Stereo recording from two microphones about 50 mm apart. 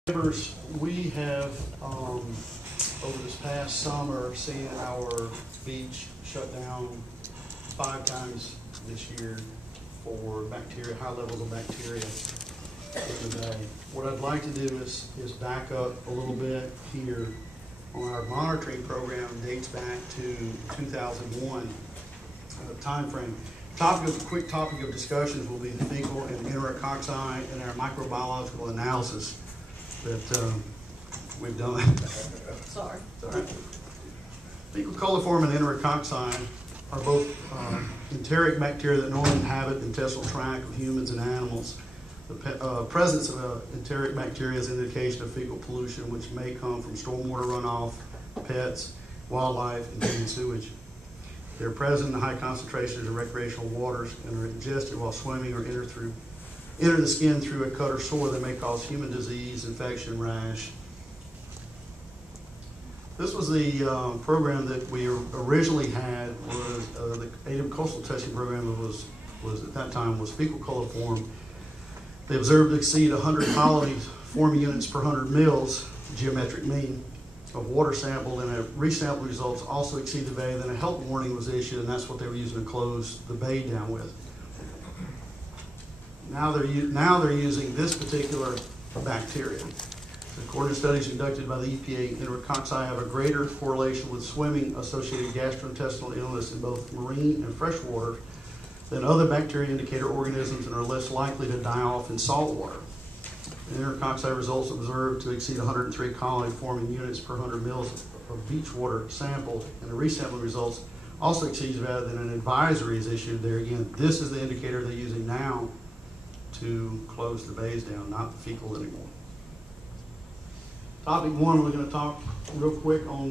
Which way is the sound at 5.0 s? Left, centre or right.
Right.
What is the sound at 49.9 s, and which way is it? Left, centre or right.
Speech, centre.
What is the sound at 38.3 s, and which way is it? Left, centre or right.
Speech, centre.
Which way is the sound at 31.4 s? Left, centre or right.
Centre.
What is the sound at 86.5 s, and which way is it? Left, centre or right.
A man's voice, centre.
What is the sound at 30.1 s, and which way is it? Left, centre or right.
Speech, right.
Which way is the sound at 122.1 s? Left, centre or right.
Centre.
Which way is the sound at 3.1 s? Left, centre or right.
Right.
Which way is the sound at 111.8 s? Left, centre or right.
Centre.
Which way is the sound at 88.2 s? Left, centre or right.
Centre.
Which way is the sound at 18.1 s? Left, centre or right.
Centre.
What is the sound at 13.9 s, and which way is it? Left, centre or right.
Speech, centre.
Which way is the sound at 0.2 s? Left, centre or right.
Centre.